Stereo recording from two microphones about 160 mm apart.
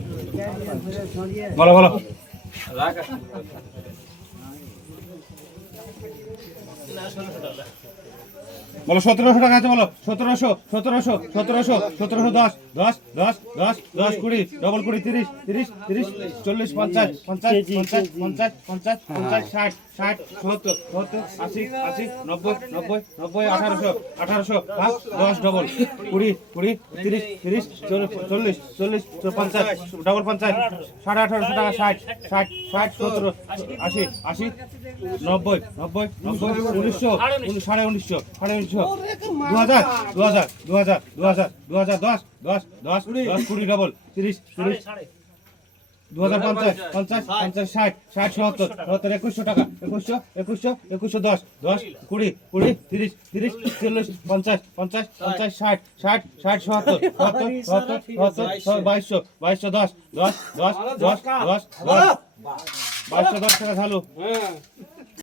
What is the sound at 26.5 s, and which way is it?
Speech, 50° left (ahead or behind).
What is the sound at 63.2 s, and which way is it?
Speech, 40° left (ahead or behind).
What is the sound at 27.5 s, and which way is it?
A man's voice, 30° left (ahead or behind).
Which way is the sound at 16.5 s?
50° left (ahead or behind).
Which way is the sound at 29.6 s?
Centre (ahead or behind).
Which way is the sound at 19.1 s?
5° right (ahead or behind).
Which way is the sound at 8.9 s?
50° left (ahead or behind).